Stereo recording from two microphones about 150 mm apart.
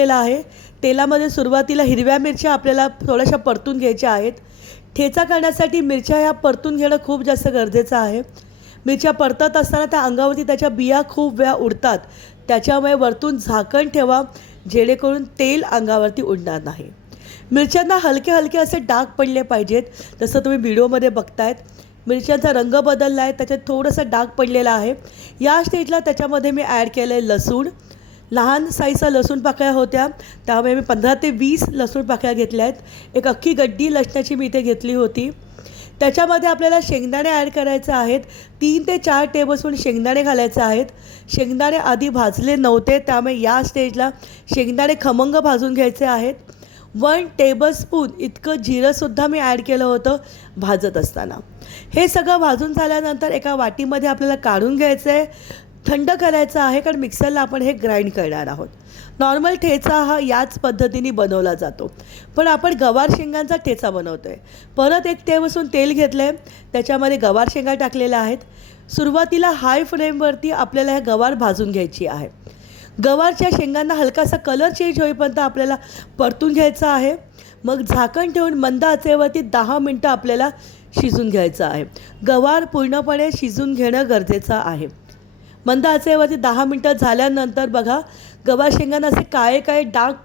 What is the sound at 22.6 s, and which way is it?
A woman's voice, 40° left (ahead or behind).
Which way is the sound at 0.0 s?
45° left (ahead or behind).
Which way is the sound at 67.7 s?
50° left (ahead or behind).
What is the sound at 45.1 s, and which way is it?
A woman's voice, 45° left (ahead or behind).